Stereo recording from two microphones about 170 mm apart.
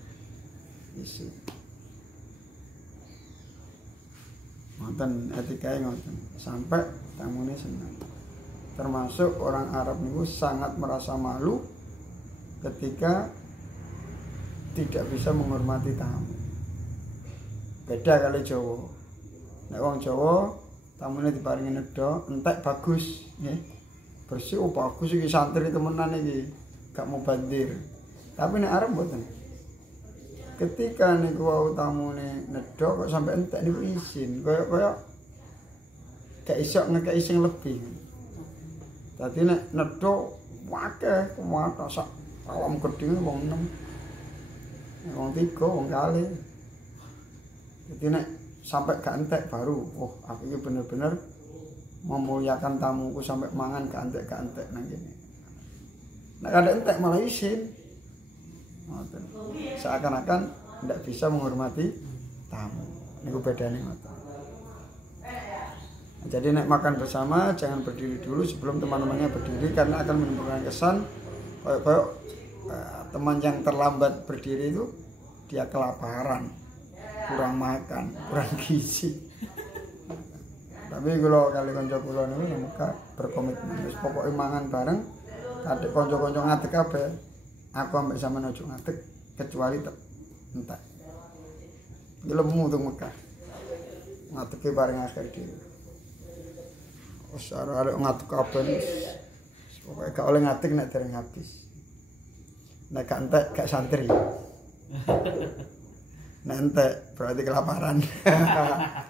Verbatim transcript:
Yesus. Ngoten etikae ngoten. Sampai tamune senang. Termasuk orang Arab niku sangat merasa malu ketika tidak bisa menghormati tamu. Beda kali Jawa. Nek wong Jawa tamune diparingi nedha, entek bagus, nggih. Bersih oh bagus iki santri temenan iki, gak mubadir. Tapi nek Arab mboten. Ketika niku wau tamune nedha kok sampai entek niku izin, kaya-kaya gak iso ngekeki sing lebih. Dadi nek nedha akeh kuwat sak alam gedhe wong enam. Wong tiga, wong kali. Jadi nek sampai gak entek baru, oh aku ini bener-bener memuliakan tamuku sampai mangan gak entek gak entek nang kene. Nek ada entek malah izin. Seakan-akan tidak bisa menghormati tamu. Niku bedane ngoten. Jadi nek makan bersama jangan berdiri dulu sebelum teman-temannya berdiri karena akan menimbulkan kesan kayak teman yang terlambat berdiri itu dia kelaparan, kurang makan, kurang gizi. Tapi kalau kali kanca kula niku muka berkomitmen wis pokoke mangan bareng, kadek kanca-kanca ngadeg kabeh. Aku ambek sampean ojo ngadeg kecuali entek. Iki lemu untuk Mekah. Ngadege bareng akhir dhewe. Wis arek ngadeg kabeh. Pokoke gak oleh ngadeg nek dereng habis. Nek gak entek gak santri. Nek entek berarti kelaparan.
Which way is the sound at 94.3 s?
15° left (ahead or behind).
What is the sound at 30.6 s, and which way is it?
A man's voice, 10° left (ahead or behind).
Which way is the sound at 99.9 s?
5° left (ahead or behind).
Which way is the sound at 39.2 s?
5° left (ahead or behind).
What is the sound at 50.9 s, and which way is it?
A man's voice, 10° left (ahead or behind).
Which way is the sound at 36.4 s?
10° left (ahead or behind).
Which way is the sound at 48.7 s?
10° left (ahead or behind).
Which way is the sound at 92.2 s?
5° left (ahead or behind).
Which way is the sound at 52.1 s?
10° left (ahead or behind).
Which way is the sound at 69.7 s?
5° left (ahead or behind).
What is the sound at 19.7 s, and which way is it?
A man's voice, 10° left (ahead or behind).